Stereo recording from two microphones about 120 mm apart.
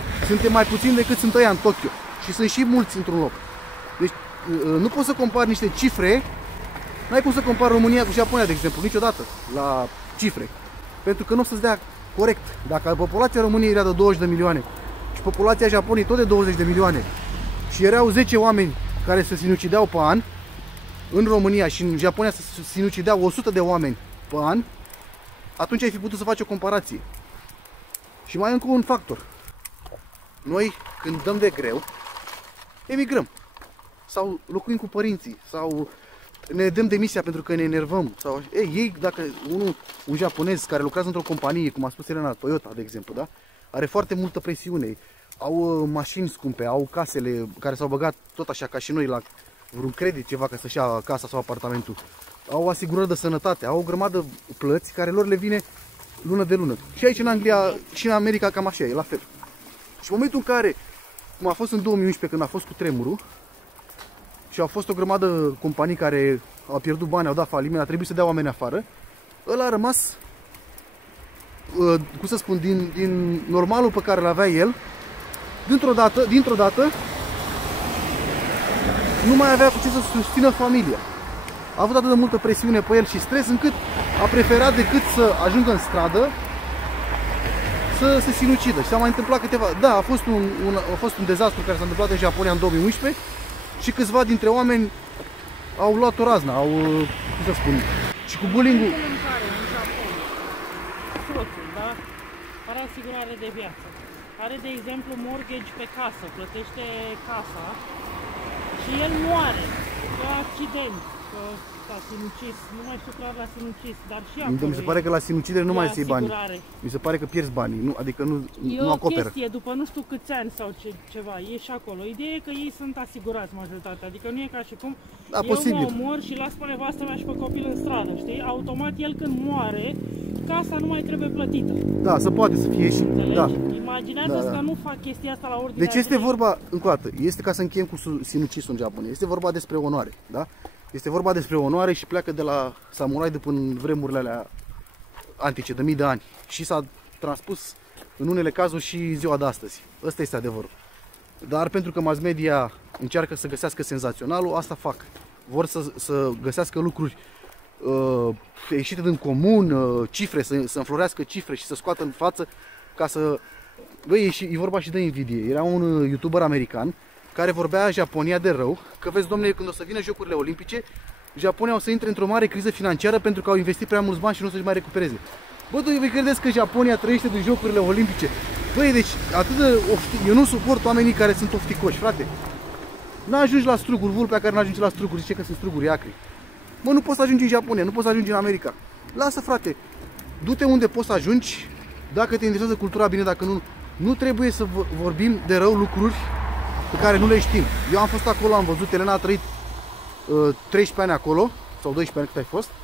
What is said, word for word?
Suntem mai puțini decât sunt ăia în Tokyo. Și sunt și mulți într-un loc. Deci nu poți să compari niște cifre. N-ai cum să compari România cu Japonia, de exemplu, niciodată, la cifre. Pentru că nu o să-ți dea corect. Dacă populația României era de douăzeci de milioane și populația Japoniei tot de douăzeci de milioane și erau zece oameni care se sinucideau pe an, în România și în Japonia se sinucideau o sută de oameni pe an, atunci ai fi putut să faci o comparație. Și mai încă un factor. Noi, când dăm de greu, emigrăm. Sau locuim cu părinții, sau ne dăm demisia pentru că ne enervăm. Sau, ei, ei, dacă unul, un japonez care lucrează într-o companie, cum a spus Elena, Toyota, de exemplu, da? Are foarte multă presiune, au uh, mașini scumpe, au casele care s-au băgat tot așa ca și noi la vreun credit, ceva ca să-și ia casa sau apartamentul, au asigurări de sănătate, au o grămadă plăți care lor le vine lună de lună. Și aici în Anglia și în America cam așa e, la fel. Și în momentul în care, cum a fost în două mii unsprezece când a fost cu tremurul, și au fost o grămadă companii care au pierdut bani, au dat faliment, a trebuit să dea oameni afară, ăla a rămas, cum să spun, din, din normalul pe care îl avea el, dintr-o dată, dintr-o dată, nu mai avea cu ce să susțină familia. A avut atât de multă presiune pe el și stres încât a preferat decât să ajungă în stradă să se sinucidă. Și s-a mai întâmplat câteva... Da, a fost un, un, a fost un dezastru care s-a întâmplat în Japonia în două mii unsprezece și câțiva dintre oameni au luat o raznă, au, cum să spun, și cu bullying-ul... În care, în Japonia, soțul, da, are asigurare de viață. Are, de exemplu, mortgage pe casă, plătește casa și el moare pe accident, că s-a sinucis, nu mai știu clar la sinucis, dar și acolo. Mi se pare că la sinucidere nu mai ții bani. Mi se pare că pierzi banii, nu, adică nu, nu acoperă. E o chestie, după nu știu câți ani sau ce, ceva, e și acolo. Ideea e că ei sunt asigurați majoritatea, adică nu e ca și cum da, eu posibil. mă omor și las pe nevastă mea și pe copil în stradă, știi? Automat el când moare, casa nu mai trebuie plătită. Da, se poate să fie și... Da. Imaginează-ți da, da. că nu fac chestia asta la ordine. Deci este vorba, încă o dată, este ca să încheiem cu sinucisul în Japonia, este vorba despre onoare, da? Este vorba despre onoare și pleacă de la samurai de până în vremurile alea antice, de mii de ani. Și s-a transpus în unele cazuri și ziua de astăzi. Ăsta este adevărul. Dar pentru că mass media încearcă să găsească senzaționalul, asta fac. Vor să, să găsească lucruri uh, ieșite din comun, uh, cifre, să, să înflorească cifre și să scoată în față ca să... Băi, e, și, e vorba și de invidie. Era un youtuber american care vorbea Japonia de rău, că vezi, domnule, când o să vină Jocurile Olimpice, Japonia o să intre într-o mare criză financiară pentru că au investit prea mulți bani și nu o să-și mai recupereze. Bă, voi credeți că Japonia trăiește din Jocurile Olimpice? Băi, deci, atât de oftic... eu nu suport oamenii care sunt ofticoși, frate. N-ajungi la struguri, vulpea care n-ajunge la struguri, zice că sunt struguri acri. Bă, nu poți să ajungi în Japonia, nu poți să ajungi în America. Lasă, frate, du-te unde poți să ajungi, dacă te interesează cultura, bine, dacă nu, nu trebuie să vorbim de rău lucruri pe care nu le știm. Eu am fost acolo, am văzut, Elena a trăit uh, treisprezece ani acolo, sau doisprezece ani cât ai fost.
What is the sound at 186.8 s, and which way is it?
Speech, 20° right (ahead or behind).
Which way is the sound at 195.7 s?
15° left (ahead or behind).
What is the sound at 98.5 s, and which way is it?
Speech, 10° left (ahead or behind).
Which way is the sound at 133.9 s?
50° left (ahead or behind).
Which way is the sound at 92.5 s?
10° right (ahead or behind).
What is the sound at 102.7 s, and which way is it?
Speech, 55° left (ahead or behind).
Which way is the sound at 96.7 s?
65° right (ahead or behind).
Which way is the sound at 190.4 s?
5° right (ahead or behind).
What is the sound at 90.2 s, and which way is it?
Speech, 5° right (ahead or behind).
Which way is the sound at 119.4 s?
45° left (ahead or behind).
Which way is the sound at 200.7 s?
10° right (ahead or behind).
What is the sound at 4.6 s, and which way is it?
Speech, centre (ahead or behind).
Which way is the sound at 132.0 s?
20° right (ahead or behind).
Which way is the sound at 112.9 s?
50° left (ahead or behind).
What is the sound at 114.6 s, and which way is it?
Speech, 25° right (ahead or behind).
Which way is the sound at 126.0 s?
50° left (ahead or behind).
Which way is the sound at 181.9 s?
15° left (ahead or behind).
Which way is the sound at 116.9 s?
15° right (ahead or behind).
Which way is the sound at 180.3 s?
Centre (ahead or behind).